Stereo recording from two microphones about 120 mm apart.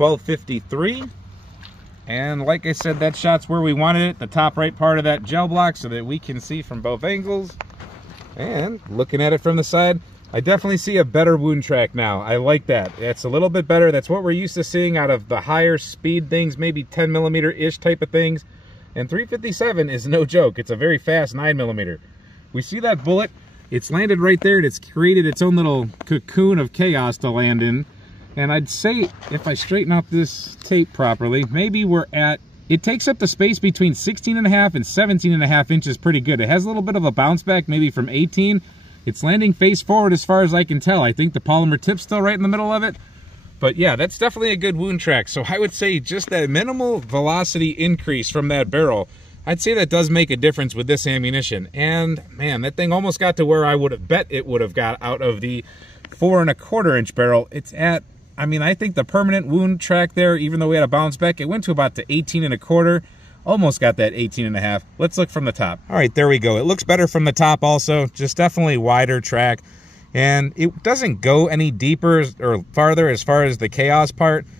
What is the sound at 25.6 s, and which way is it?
Speech, 15° right (ahead or behind).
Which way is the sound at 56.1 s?
20° right (ahead or behind).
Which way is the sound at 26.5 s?
35° right (ahead or behind).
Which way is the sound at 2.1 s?
10° right (ahead or behind).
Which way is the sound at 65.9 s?
Centre (ahead or behind).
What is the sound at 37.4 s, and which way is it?
Speech, 40° right (ahead or behind).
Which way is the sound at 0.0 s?
35° right (ahead or behind).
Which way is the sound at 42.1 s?
15° right (ahead or behind).